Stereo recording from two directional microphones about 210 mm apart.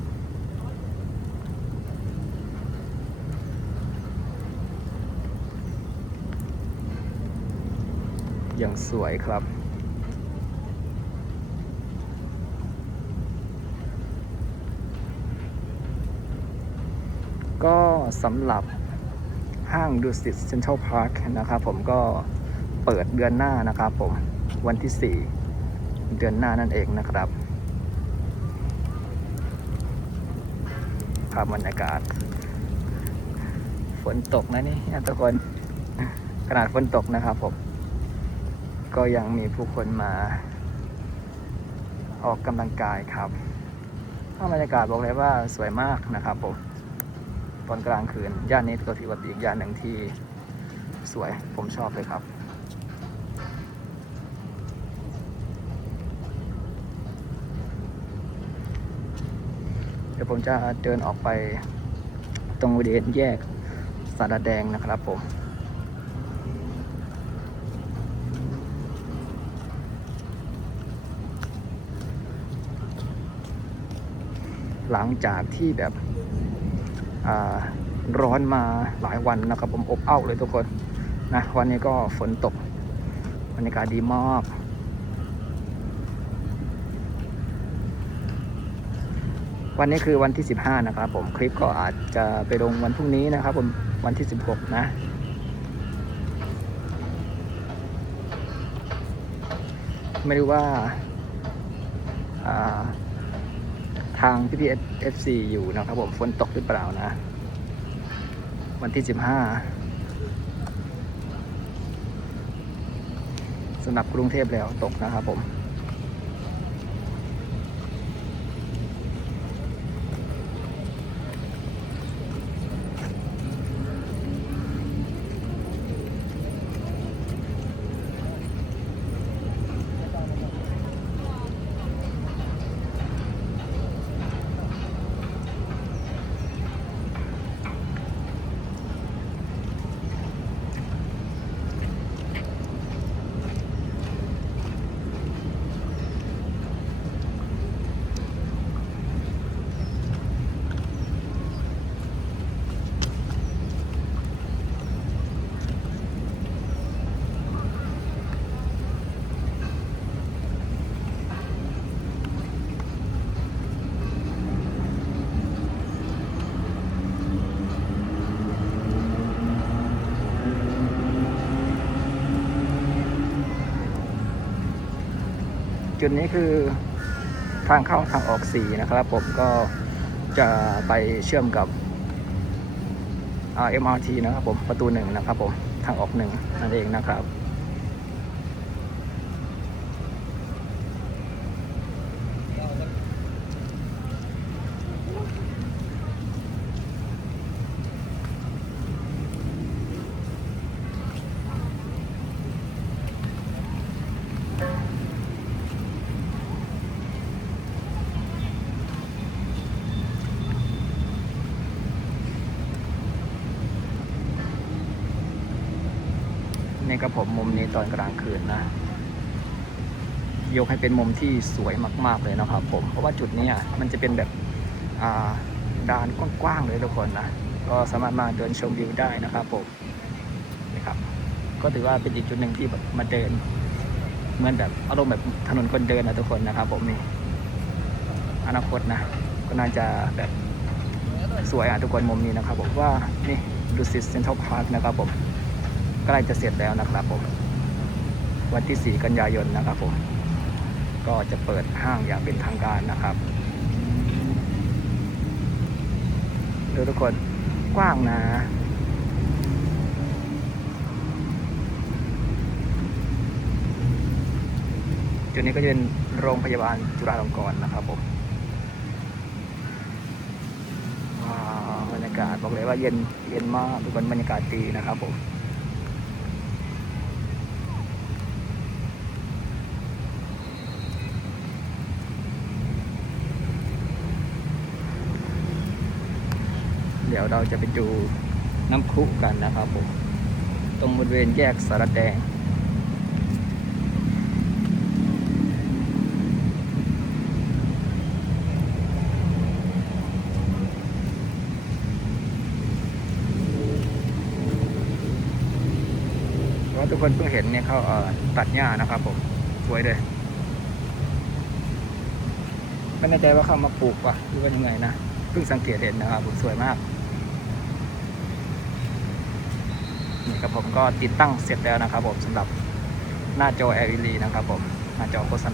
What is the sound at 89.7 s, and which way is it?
Speech, 15° right (ahead or behind).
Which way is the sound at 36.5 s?
15° right (ahead or behind).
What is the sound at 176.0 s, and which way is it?
Speech, 10° right (ahead or behind).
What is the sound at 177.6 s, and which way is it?
Speech, 10° right (ahead or behind).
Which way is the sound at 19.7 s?
10° right (ahead or behind).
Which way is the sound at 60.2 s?
15° right (ahead or behind).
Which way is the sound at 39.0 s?
15° right (ahead or behind).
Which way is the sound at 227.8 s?
15° right (ahead or behind).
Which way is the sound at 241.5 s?
10° right (ahead or behind).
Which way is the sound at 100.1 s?
20° right (ahead or behind).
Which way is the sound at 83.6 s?
15° right (ahead or behind).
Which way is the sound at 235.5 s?
15° right (ahead or behind).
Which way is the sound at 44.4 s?
15° right (ahead or behind).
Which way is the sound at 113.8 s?
20° right (ahead or behind).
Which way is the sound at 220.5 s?
15° right (ahead or behind).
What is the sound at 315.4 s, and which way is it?
Speech, 15° right (ahead or behind).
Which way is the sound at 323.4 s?
15° right (ahead or behind).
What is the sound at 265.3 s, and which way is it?
Speech, 10° right (ahead or behind).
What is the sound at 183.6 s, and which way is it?
Speech, 10° right (ahead or behind).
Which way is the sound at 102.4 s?
20° right (ahead or behind).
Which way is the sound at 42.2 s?
10° right (ahead or behind).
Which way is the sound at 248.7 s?
15° right (ahead or behind).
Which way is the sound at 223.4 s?
15° right (ahead or behind).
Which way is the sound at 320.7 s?
15° right (ahead or behind).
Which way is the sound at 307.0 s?
15° right (ahead or behind).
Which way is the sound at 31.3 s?
15° right (ahead or behind).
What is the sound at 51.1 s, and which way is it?
Speech, 20° right (ahead or behind).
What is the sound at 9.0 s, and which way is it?
Speech, 15° right (ahead or behind).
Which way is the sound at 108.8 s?
20° right (ahead or behind).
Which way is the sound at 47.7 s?
15° right (ahead or behind).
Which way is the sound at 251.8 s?
10° right (ahead or behind).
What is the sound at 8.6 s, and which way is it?
Speech, 25° right (ahead or behind).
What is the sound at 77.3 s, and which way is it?
Speech, 15° right (ahead or behind).